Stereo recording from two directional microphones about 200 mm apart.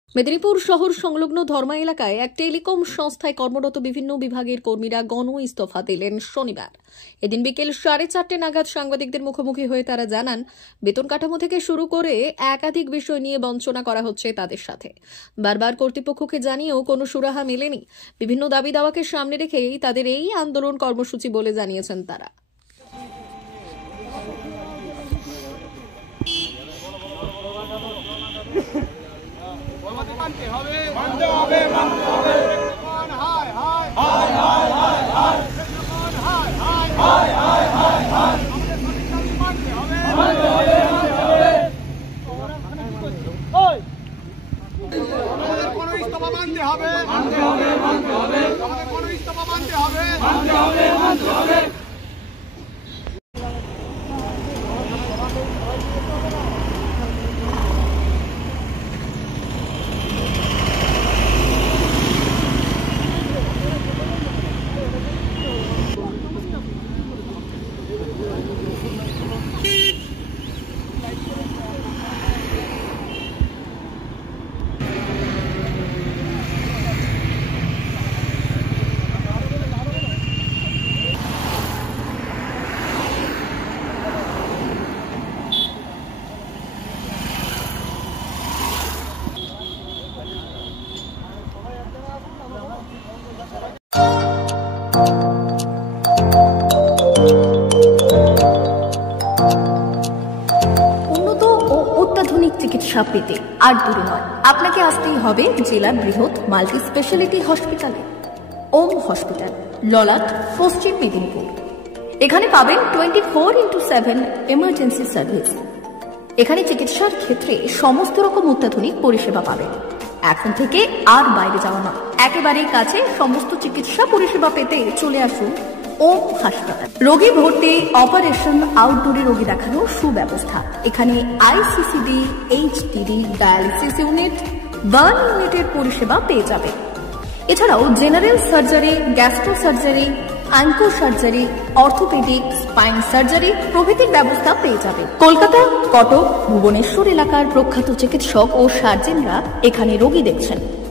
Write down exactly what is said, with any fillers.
মেদিনীপুর শহর সংলগ্ন ধর্মা এলাকায় এক টেলিকম সংস্থায় কর্মরত বিভিন্ন বিভাগের কর্মীরা গণ ইস্তফা দিলেন শনিবার। এদিন বিকেল সাড়ে চারটে নাগাদ সাংবাদিকদের মুখোমুখি হয়ে তারা জানান, বেতন কাঠামো থেকে শুরু করে একাধিক বিষয় নিয়ে বঞ্চনা করা হচ্ছে তাদের সাথে। বারবার কর্তৃপক্ষকে জানিয়েও কোনো সুরাহা মেলেনি। বিভিন্ন দাবি দাওয়াকে সামনে রেখেই তাদের এই আন্দোলন কর্মসূচি বলে জানিয়েছেন তারা। মানতে হবে মানতে হবে মানতে হবে মান high high high high high high মান high high high high high high আমাদের মানতে হবে মানতে হবে মানতে হবে ওরা ওখানে কি করছে ওই আমাদের কোন ইস্তফা মানতে হবে মানতে হবে মানতে হবে আমাদের কোন ইস্তফা মানতে হবে মানতে হবে মানতে হবে চিকিৎসা পেতে আর দূরে নয়, আপনাকে আসতেই হবে জেলার বৃহৎ মাল্টি স্পেশালিটি হসপিটালে, ওম হসপিটাল, ললাট, পশ্চিম মেদিনীপুর। এখানে পাবেন twenty four into seven emergency service. এখানে চিকিৎসার ক্ষেত্রে সমস্ত রকম অত্যাধুনিক পরিষেবা পাবেন। এখন থেকে আর বাইরে যাওয়া নয়, একেবারেই কাছে সমস্ত চিকিৎসা পরিষেবা পেতে চলে আসুন ওম হাসপাতাল। রোগী ভর্তি, অপারেশন, আউটডোরে রোগী দেখানোর সুব্যবস্থা। এখানে ICCD, HDD, dialysis unit, burn ইউনিটের পরিষেবা পেয়ে যাবে। এছাড়াও general surgery, gastro surgery, onco surgery, orthopaedic, spine surgery প্রভৃতির ব্যবস্থা পেয়ে যাবে। কলকাতা, কটক, ভুবনেশ্বর এলাকার প্রখ্যাত চিকিৎসক ও সার্জেনরা এখানে রোগী দেখছেন।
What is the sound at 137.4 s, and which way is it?
A woman's voice, 15° left (ahead or behind).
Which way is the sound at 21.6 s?
15° left (ahead or behind).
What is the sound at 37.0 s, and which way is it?
Crowd, 25° left (ahead or behind).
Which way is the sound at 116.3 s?
10° left (ahead or behind).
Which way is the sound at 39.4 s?
10° left (ahead or behind).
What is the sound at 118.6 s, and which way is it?
A woman's voice, 5° left (ahead or behind).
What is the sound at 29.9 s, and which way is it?
Vehicle, 20° left (ahead or behind).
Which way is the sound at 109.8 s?
25° left (ahead or behind).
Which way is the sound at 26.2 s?
35° right (ahead or behind).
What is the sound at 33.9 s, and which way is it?
Battle cry, 30° left (ahead or behind).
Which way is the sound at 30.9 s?
35° left (ahead or behind).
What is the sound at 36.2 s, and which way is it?
Vehicle, 15° left (ahead or behind).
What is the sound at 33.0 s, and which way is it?
Vehicle, 20° left (ahead or behind).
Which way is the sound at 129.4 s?
15° left (ahead or behind).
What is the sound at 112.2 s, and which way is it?
A woman's voice, 10° left (ahead or behind).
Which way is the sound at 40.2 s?
20° left (ahead or behind).